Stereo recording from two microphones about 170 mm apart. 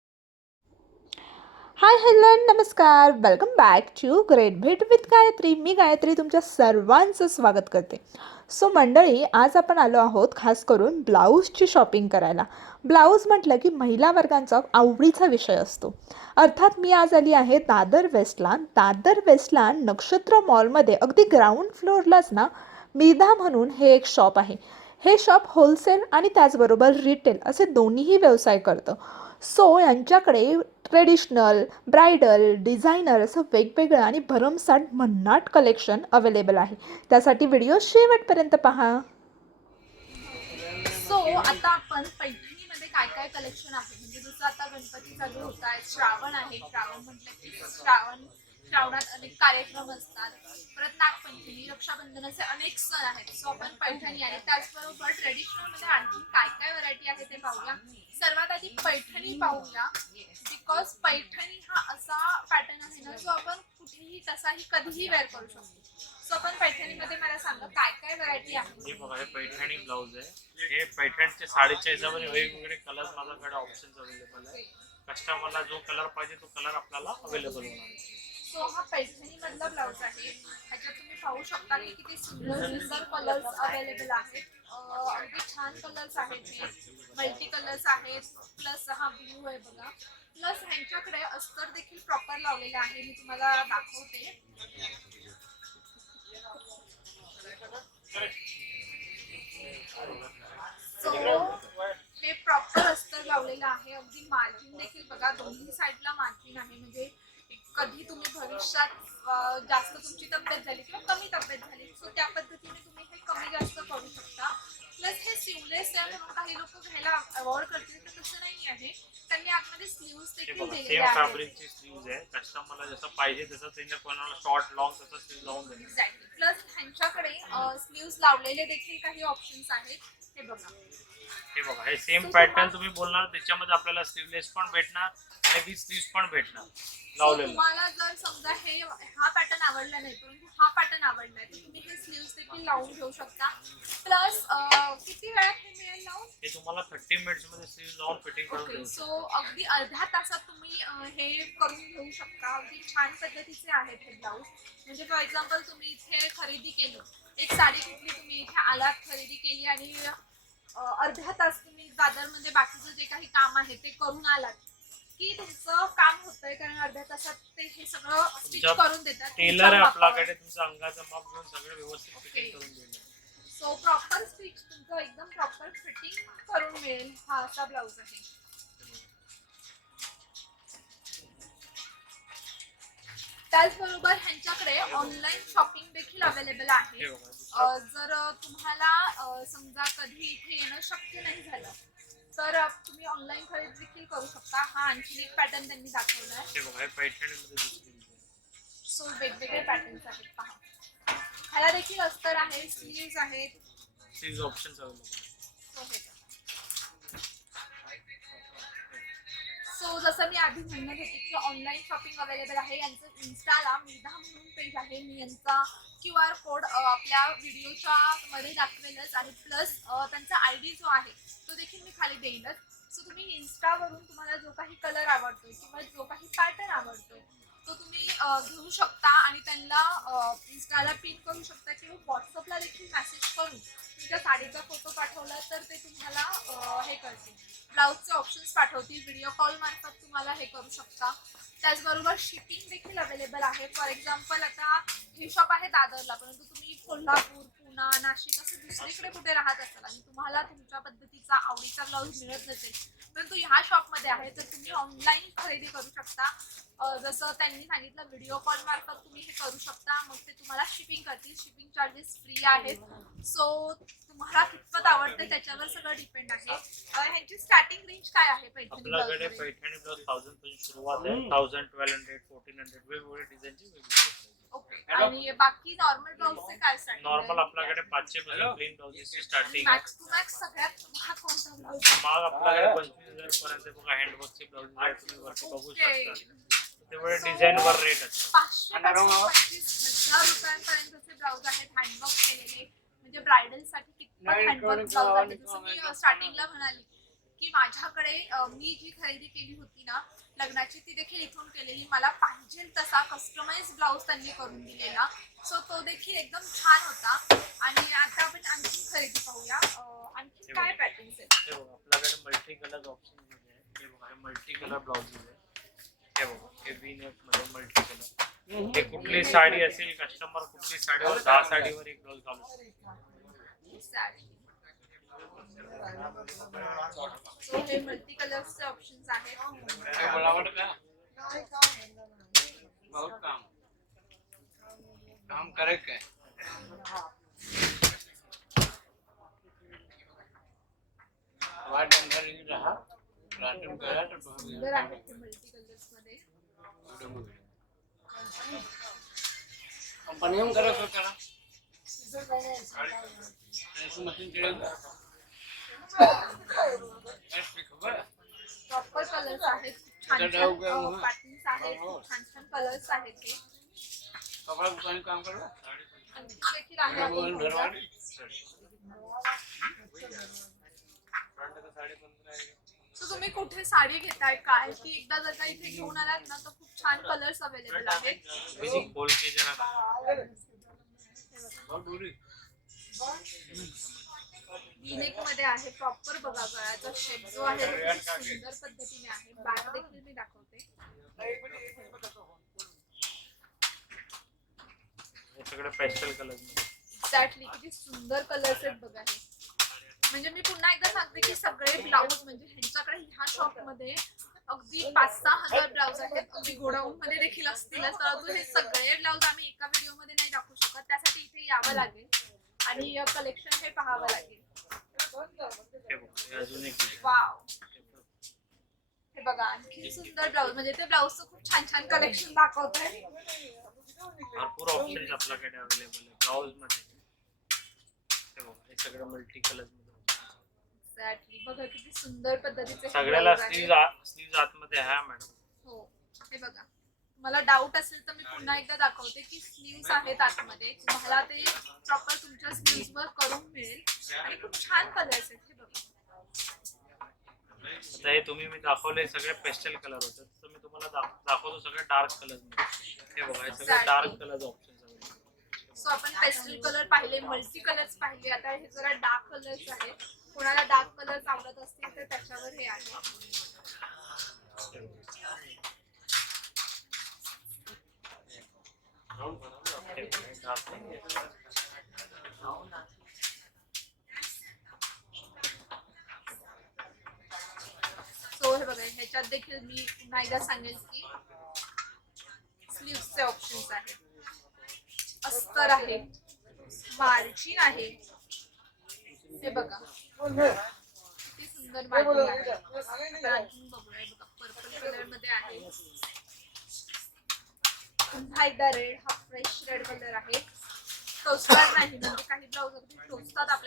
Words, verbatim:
Hi hello नमस्कार, welcome back to great भेट with Gayatri. मी गायत्री तुमच्या सर्वांचं स्वागत करते. सो मंडळी, आज आपण आलो आहोत खास करून ब्लाऊजची शॉपिंग करायला. ब्लाऊज म्हटलं की महिला वर्गांचा आवडीचा विषय असतो. अर्थात मी आज आली आहे दादर वेस्टला. दादर वेस्टला नक्षत्र मॉलमध्ये अगदी ग्राउंड फ्लोअरलाच ना मिधा म्हणून हे एक शॉप आहे. हे शॉप होलसेल आणि त्याचबरोबर रिटेल असे दोन्हीही व्यवसाय करतं. सो यांच्याकडे ट्रेडिशनल, ब्रायडल, डिझायनर असं वेगवेगळं आणि भरमसाठ भन्नाट कलेक्शन अवेलेबल आहे. त्यासाठी व्हिडिओ शेवटपर्यंत पहा. सो आता आपण पैठणीमध्ये काय काय कलेक्शन आहे, म्हणजे जसं आता गणपती चालू होत आहे, श्रावण आहे. श्रावण म्हटलं की श्रावण श्रावणात अनेक कार्यक्रम असतात. परत नागपंचमी, रक्षाबंधनाचे अनेक सण आहेत. सो आपण पैठणी आणि त्याचबरोबर ट्रेडिशनलमध्ये आणखी काय काय व्हरायटी आहे ते पाहूया. सर्वात आधी पैठणी पाहूया, बिकॉज पैठणी हा असा पॅटर्न आहे ना जो आपण कुठेही तसाही कधीही वेअर करू शकतो. सो आपण पैठणीमध्ये मला सांगा काय काय व्हरायटी आहे. हे बघा, हे पैठणी ब्लाऊज आहे. हे पैठणच्या साडीच्या हिशोबाने वेगवेगळे कलर माझ्याकडे ऑप्शन्स अवेलेबल आहे. कस्टमरला जो कलर पाहिजे तो कलर आपल्याला अवेलेबल होणार आहे. सो हा पैठणी मधला ब्लाऊज आहे. ह्याच्यात तुम्ही पाहू शकता की किती सुंदर सुंदर कलर्स अवेलेबल आहेत. अगदी छान कलर्स आहेत, हे मल्टी कलर्स आहेत. प्लस हा ब्लू आहे बघा. प्लस ह्यांच्याकडे अस्तर देखील प्रॉपर लावलेले आहे. मी तुम्हाला दाखवते. सो हे प्रॉपर अस्तर लावलेलं आहे. अगदी मार्जिन देखील बघा, दोन्ही साईडला मार्जिन आहे. म्हणजे कधी तुम्ही भविष्यात जास्त तुमची तब्येत झाली किंवा कमी तब्येत झाली सो त्या पद्धतीने तुम्ही हे कमी जास्त करू शकता. प्लस हे स्लीवलेस आहे म्हणून काही लोक घ्यायला अवॉइड करतील, तर तसं नाही आहे. त्यांनी आतमध्ये स्लीव्स देखील दिलेले आहेत. फॅब्रिकची स्लीव्स आहे. कस्टमरला जसं पाहिजे तसं त्यांना कोणाला शॉर्ट लॉंग तसं स्लीव लावून देणार. एक्झॅक्टली. प्लस ह्यांच्याकडे स्लीव्स लावलेले देखील काही ऑप्शन्स आहेत. हे बघा, हे बघा, हे सेम पॅटर्न तुम्ही बोलणार त्याच्यामध्ये आपल्याला स्लीवलेस पण भेटणार आणि विथ स्लीव्स पण भेटणार लावलेलं. तुम्हाला जर समजा हे हा पॅटर्न आवडला नाही परंतु हा पॅटर्न आवडलाय तर तुम्ही हे स्लीव्स देखील लावून घेऊ शकता. प्लस किती वेळात हे मिळेल लावून? हे तुम्हाला तीस मिनिट्स मध्ये स्लीव्स लावून फिटिंग करून देऊ. सो अगदी अर्ध्या तासात तुम्ही हे करून घेऊ शकता. अगदी छान पद्धतीचे आहेत हे ब्लाऊज. म्हणजे फॉर एक्झाम्पल तुम्ही इथे खरेदी केली, एक साडी कुठली तुम्ही इथे आलात, खरेदी केली आणि अर्ध्या तास तुम्ही दादरमध्ये बाकीचं जे काही काम आहे ते करून आलात की तुमचं काम होतंय, कारण अर्ध्या तासात ते हे सगळं स्टिच करून देतात. टेलर आहे आपल्याकडे, तुमचं अंगाचं माप घेऊन सगळं व्यवस्थित फिटिंग करून देणार. सो प्रॉपर स्टिच तुमचं एकदम प्रॉपर फिटिंग करून मिळेल. हा असा ब्लाऊज आहे. त्याचबरोबर ह्यांच्याकडे ऑनलाईन शॉपिंग देखील अवेलेबल आहे. जर तुम्हाला समजा कधी इथे येणं शक्य नाही झालं तर तुम्ही ऑनलाईन खरेदी देखील करू शकता. हा आणखी एक पॅटर्न त्यांनी दाखवला आहे. सो वेगवेगळे पॅटर्न्स आहेत पहा. ह्याला देखील अस्तर आहे, स्लीव्स आहेत, स्लीव्स ऑप्शन्स अवेलेबल. सो जसं मी आधी म्हणत होते की ऑनलाईन शॉपिंग अवेलेबल आहे. यांचं इन्स्टाला मिधा म्हणून पेज आहे. मी यांचा क्यू आर कोड आपल्या व्हिडिओच्या मध्ये दाखवेलच आणि प्लस त्यांचा आय डी जो आहे तो देखील मी खाली देईलच. सो तुम्ही इन्स्टावरून तुम्हाला जो काही कलर आवडतोय किंवा जो काही पॅटर्न आवडतोय तो तुम्ही घेऊ शकता आणि त्यांना इन्स्टाला पिन करू शकता किंवा व्हॉट्सअपला देखील मेसेज करून तुमच्या साडीचा फोटो पाठवला तर ते तुम्हाला हे करतील, ब्लाऊजचे ऑप्शन्स पाठवतील. व्हिडिओ कॉल मार्फत तुम्हाला हे करू शकता. त्याचबरोबर शिपिंग देखील अवेलेबल आहे. फॉर एक्झाम्पल आता हे शॉप आहे दादरला, परंतु तुम्ही कोल्हापूर, पुणा, नाशिक असं दुसरीकडे कुठे राहत असाल आणि तुम्हाला तुमच्या पद्धतीचा आवडीचा ब्लाऊज मिळत नसेल परंतु ह्या शॉपमध्ये आहे तर तुम्ही ऑनलाईन खरेदी करू शकता. जसं त्यांनी सांगितलं व्हिडिओ कॉल मार्फत तुम्ही हे करू शकता. मग ते तुम्हाला शिपिंग करतील. शिपिंग चार्जेस फ्री आहेत. सो तुम्हाला कितपत आवडते त्याच्यावर सगळं डिपेंड आहे. ह्यांची स्टार्टिंग रेंज काय आहे पैठणी ब्लाउज? आपल्याकडे पैठणी ब्लाउज थाउजंड पासून सुरुवात आहे. Thousand twelve hundred fourteen hundred वेगवेगळे डिझाईनचे वेगवेगळे. ओके. आणि बाकी नॉर्मल ब्लाउजचे काय स्टार्टिंग? नॉर्मल आपल्याकडे पाचशे पासून plain ब्लाउजची starting. Max to max सगळ्यात महाग कोणता ब्लाउज? महाग आपल्याकडे पंचवीस हजार पर्यंत बघा हँडवर्कचे ब्लाउज आहे. तुम्ही वरती बघू शकता. तेवढे डिझाईन वर रेट असतात. पाचशे पंचवीस हजार रुपयांपर्यंतचे ब्लाउज आहेत हँडवर्क केलेले. म्हणजे ब्रायडल साठी कितपत हँडवर्क ब्लाउज आहे. जसं मी स्टार्टिंगला म्हणाली की माझ्याकडे मी जी खरेदी केली होती ना लग्नाची ती देखील इथून केलेली. मला पाहिजे तसा कस्टमाइज ब्लाउज त्यांनी करून दिलेला. सो तो देखील एकदम छान होता. आणि आता आपण आणखी खरेदी पाहूया. आणखी काय पॅटर्न्स आहेत? आपल्याकडे मल्टी कलर ऑप्शन आहे. हे बघा मल्टी कलर ब्लाउज आहे. हे बघा हे वी नेक मध्ये मल्टी कलर. हे कुठली साडी असेल कस्टमर कुठली साडीवर दहा साडीवर एक ब्लाउज घालू शकतो. सो हे मल्टी कलर्सचे ऑप्शन्स आहेत. बहुत काम काम करे काय वाट अंदर रहा रातून करा तर सुंदर आहे ते मल्टी कलर्स मध्ये. कंपनी में करा तो करा ऐसे मशीन चलेगा. प्रॉपर कलर्स आहेत. छान छान पॅटर्न्स आहेत. छान छान कलर्स आहेत. हे कपडा दुकान काम करवा आणखी देखील आहे. सो तुम्ही कुठे साडी घेताय काय की एकदा जर का इथे घेऊन आलात ना तर खूप छान कलर्स अवेलेबल आहेत. बोल के जरा बहुत दूरी वीनेक मध्ये आहे. प्रॉपर बघा गळ्याचा शेप जो आहे सुंदर पद्धतीने आहे. बॅक देखील मी दाखवते. सगळे पेस्टल कलर एक्झॅक्टली किती सुंदर कलर्स आहेत बघा. हे म्हणजे मी पुन्हा एकदा सांगते की सगळे ब्लाउज म्हणजे ह्यांच्याकडे ह्या शॉप मध्ये अगदी पाच सहा हजार ब्लाउज आहेत. अगदी गोडाऊन मध्ये देखील असतील. परंतु हे सगळे ब्लाउज आम्ही एका व्हिडिओ मध्ये नाही दाखवू शकत. त्यासाठी इथे यावं लागेल आणि कलेक्शन हे पाहावं लागेल. वाव हे बघा आणखी सुंदर ब्लाउज. म्हणजे ते ब्लाउजचं खूप छान छान कलेक्शन दाखवत आहे. भरपूर ऑप्शन्स आपल्याकडे अवेलेबल आहे ब्लाउज मध्ये. हे बघा हे सगळं मल्टी कलर मध्ये. एक्झॅक्टली बघा किती सुंदर पद्धतीचे सगळ्याला स्लीव्ज स्लीव्ज आतमध्ये आहे मॅडम. हो हे बघा मला डाऊट असेल तर मी पुन्हा एकदा दाखवते की स्लीव्स आहेत आतमध्ये. तुम्हाला ते प्रॉपर तुमच्या स्लीव्स वर करून मिळेल. आणि खूप छान कलर्स आहेत. हे बघा आता हे तुम्ही मी दाखवले सगळे पेस्टल कलर होते. तर मी तुम्हाला दाखवतो सगळे डार्क कलर मध्ये. हे बघा हे सगळे डार्क कलर ऑप्शन्स आहेत. सो आपण पेस्टल कलर पाहिले मल्टी कलर्स पाहिले. आता हे जरा डार्क कलर्स आहेत. कोणाला डार्क कलर्स आवडत असतील तर त्याच्यावर हे आहे. सो हे बघा ह्याच्यात देखील मी पुन्हा एकदा सांगेल की स्लीव्सचे ऑप्शन्स आहेत. अस्तर आहे. मार्जिन आहे. हे बघा किती सुंदर मार्जिन आहे. बघूया बघा पर्पल कलर मध्ये आहे. पुन्हा एकदा रेड. हा फ्रेश रेड कलर आहे. टोचणार नाही म्हणजे काही ब्लाउज अगदी टोचतात आपल्या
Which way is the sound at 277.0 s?
5° right (ahead or behind).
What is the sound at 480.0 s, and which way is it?
A woman's voice, 15° left (ahead or behind).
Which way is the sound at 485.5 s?
15° left (ahead or behind).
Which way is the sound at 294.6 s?
75° right (ahead or behind).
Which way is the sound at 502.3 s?
15° left (ahead or behind).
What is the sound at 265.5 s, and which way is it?
A woman's voice, 20° left (ahead or behind).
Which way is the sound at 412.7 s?
15° left (ahead or behind).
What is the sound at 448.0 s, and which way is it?
Speech, 5° right (ahead or behind).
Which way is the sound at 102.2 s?
20° left (ahead or behind).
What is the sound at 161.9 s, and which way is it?
A woman's voice, 15° left (ahead or behind).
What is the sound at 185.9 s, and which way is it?
Speech, 15° left (ahead or behind).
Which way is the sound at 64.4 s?
20° left (ahead or behind).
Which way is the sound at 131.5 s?
5° right (ahead or behind).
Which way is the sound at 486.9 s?
15° left (ahead or behind).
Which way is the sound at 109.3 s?
20° left (ahead or behind).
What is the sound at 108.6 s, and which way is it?
Music, 20° left (ahead or behind).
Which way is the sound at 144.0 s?
15° left (ahead or behind).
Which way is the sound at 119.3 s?
15° left (ahead or behind).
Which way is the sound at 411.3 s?
15° left (ahead or behind).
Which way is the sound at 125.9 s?
20° left (ahead or behind).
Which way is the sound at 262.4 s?
15° left (ahead or behind).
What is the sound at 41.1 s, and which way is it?
A woman's voice, 20° left (ahead or behind).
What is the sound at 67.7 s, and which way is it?
A woman's voice, 25° left (ahead or behind).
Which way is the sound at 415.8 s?
5° right (ahead or behind).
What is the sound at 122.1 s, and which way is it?
Speech, centre (ahead or behind).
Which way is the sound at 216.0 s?
20° left (ahead or behind).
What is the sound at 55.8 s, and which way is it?
A woman's voice, 20° left (ahead or behind).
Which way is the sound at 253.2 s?
15° left (ahead or behind).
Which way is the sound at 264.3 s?
15° left (ahead or behind).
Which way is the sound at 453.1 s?
5° right (ahead or behind).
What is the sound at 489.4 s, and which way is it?
A woman's voice, 20° left (ahead or behind).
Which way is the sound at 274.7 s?
20° left (ahead or behind).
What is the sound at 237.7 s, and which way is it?
A woman's voice, 20° left (ahead or behind).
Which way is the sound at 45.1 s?
20° left (ahead or behind).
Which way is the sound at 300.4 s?
15° left (ahead or behind).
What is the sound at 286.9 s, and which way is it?
A man's voice, 5° right (ahead or behind).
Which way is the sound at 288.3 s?
15° left (ahead or behind).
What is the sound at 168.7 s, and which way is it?
Speech, 15° left (ahead or behind).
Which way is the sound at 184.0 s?
20° left (ahead or behind).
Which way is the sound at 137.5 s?
15° left (ahead or behind).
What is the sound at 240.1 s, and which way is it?
A woman's voice, 15° left (ahead or behind).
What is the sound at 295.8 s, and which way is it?
A woman's voice, 20° left (ahead or behind).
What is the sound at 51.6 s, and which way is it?
A woman's voice, 20° left (ahead or behind).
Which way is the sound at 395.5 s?
Centre (ahead or behind).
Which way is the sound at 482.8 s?
15° left (ahead or behind).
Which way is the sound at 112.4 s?
20° left (ahead or behind).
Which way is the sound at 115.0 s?
20° left (ahead or behind).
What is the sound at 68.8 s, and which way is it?
Speech, centre (ahead or behind).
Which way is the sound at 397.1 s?
15° left (ahead or behind).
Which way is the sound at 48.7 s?
15° left (ahead or behind).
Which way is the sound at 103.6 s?
25° left (ahead or behind).